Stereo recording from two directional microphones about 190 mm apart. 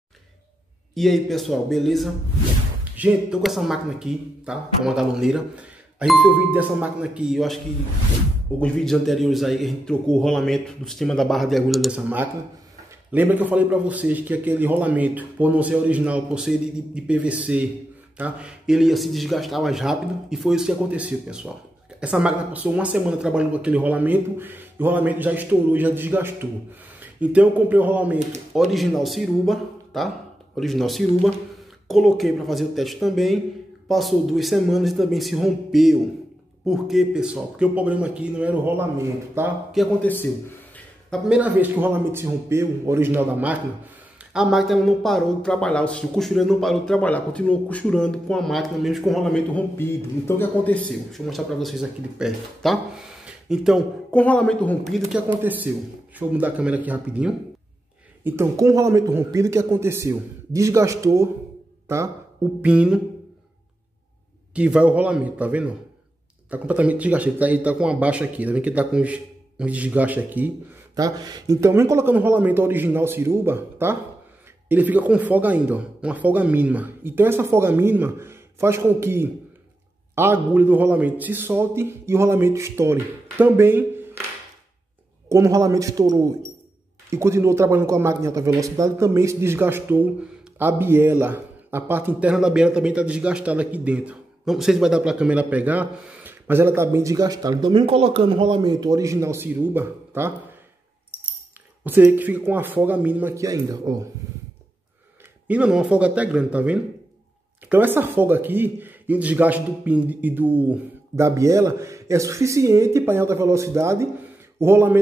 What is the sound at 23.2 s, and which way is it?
A man's voice, 5° right (ahead or behind).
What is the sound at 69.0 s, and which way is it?
Speech, 5° right (ahead or behind).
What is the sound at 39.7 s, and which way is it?
Speech, 10° left (ahead or behind).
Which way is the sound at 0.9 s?
Centre (ahead or behind).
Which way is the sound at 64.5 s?
5° right (ahead or behind).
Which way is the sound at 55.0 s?
10° right (ahead or behind).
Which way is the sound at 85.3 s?
15° right (ahead or behind).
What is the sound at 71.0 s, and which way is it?
Speech, 20° right (ahead or behind).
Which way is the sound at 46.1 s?
Centre (ahead or behind).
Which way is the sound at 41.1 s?
5° right (ahead or behind).